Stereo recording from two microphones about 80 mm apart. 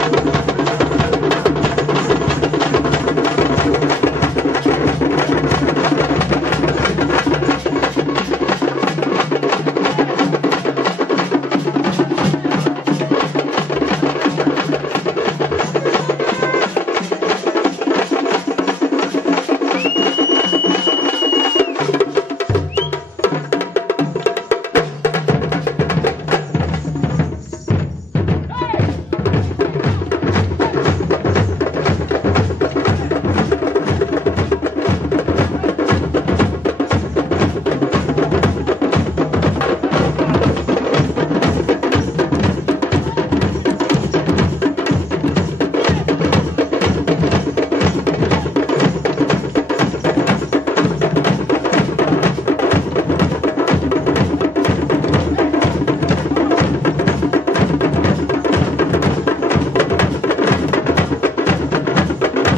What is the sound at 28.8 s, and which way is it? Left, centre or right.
Music, left.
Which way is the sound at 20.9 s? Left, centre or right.
Left.